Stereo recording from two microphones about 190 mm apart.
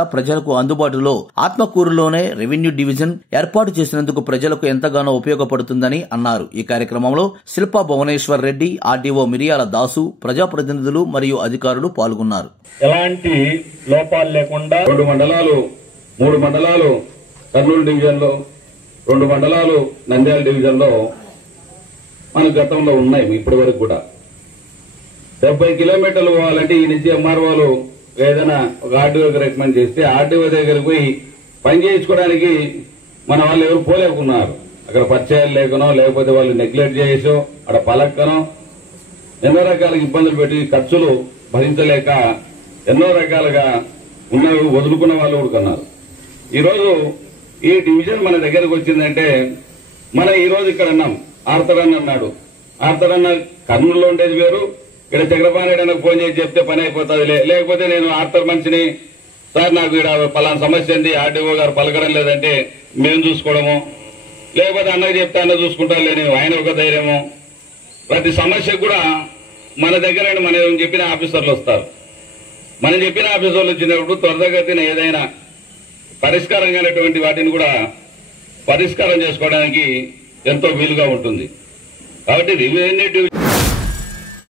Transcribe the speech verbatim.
ప్రజలకు అందుబాటులో ఆత్మకూరులోనే revenue division ఏర్పాటు చేసినందుకు ప్రజలకు ఎంతగానో ఉపయోగపడుతుందని అన్నారు. ఈ కార్యక్రమంలో శిల్పా భువనేశ్వర్ రెడ్డి, ఆర్డీఓ మిరియాల దాసు, ప్రజాప్రతినిధులు మరియు అధికారులు పాల్గొన్నారు. ఎలాంటి లోపాలు లేకుండా రెండు మండలాలు మూడు మండలాలు కర్నూలు డివిజన్ లో, రెండు మండలాలు నంద్యాల డివిజన్ లో మన గతంలో ఉన్నాయి. ఇప్పటి వరకు కూడా డెబ్బై కిలోమీటర్లు పోవాలంటే ఈ నుంచి ఎంఆర్ఓలు ఏదైనా ఒక ఆర్డీఓకి రికమెండ్ చేస్తే ఆర్డీఓ దగ్గరకు పోయి పని చేయించుకోవడానికి మన వాళ్ళు ఎవరు పోలేకున్నారు. అక్కడ పరిచయాలు లేకనో లేకపోతే వాళ్ళు నెగ్లెక్ట్ చేసో అక్కడ పలక్కనో ఎన్నో రకాల ఇబ్బందులు పెట్టి ఖర్చులు భరించలేక ఎన్నో రకాలుగా ఉన్న వదులుకున్న వాళ్ళు కూడా కన్నారు. ఈరోజు ఈ డివిజన్ మన దగ్గరకు వచ్చిందంటే మనం ఈ రోజు ఇక్కడ అన్నాం. ఆర్తరన్న అన్నాడు. ఆర్తరన్న కర్నూలులో ఉండేది వేరు, ఇక్కడ చక్రపాణి నాకు ఫోన్ చేసి చెప్తే పని అయిపోతుంది. లేకపోతే నేను ఆర్తర్ మనిషిని, సార్ నాకు ఇక్కడ పలానా సమస్య ఉంది, ఆర్డీఓ గారు పలకడం లేదంటే మేము చూసుకోవడము, లేకపోతే అన్నకి చెప్తే అన్న చూసుకుంటారు లేని ఆయన ఒక ధైర్యము. ప్రతి సమస్యకు కూడా మన దగ్గర మనం చెప్పిన ఆఫీసర్లు వస్తారు. మనం చెప్పిన ఆఫీసర్లు వచ్చినప్పుడు త్వరగతిన ఏదైనా పరిష్కారం కానటువంటి వాటిని కూడా పరిష్కారం చేసుకోవడానికి ఎంతో వీలుగా ఉంటుంది. కాబట్టి రెవెన్యూ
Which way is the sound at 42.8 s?
55° right (ahead or behind).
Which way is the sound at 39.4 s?
55° right (ahead or behind).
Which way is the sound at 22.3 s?
55° right (ahead or behind).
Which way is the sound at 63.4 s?
55° right (ahead or behind).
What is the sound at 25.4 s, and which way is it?
A man's voice, 55° right (ahead or behind).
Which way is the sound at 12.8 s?
40° right (ahead or behind).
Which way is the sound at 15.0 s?
55° right (ahead or behind).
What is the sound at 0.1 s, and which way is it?
Speech, 10° left (ahead or behind).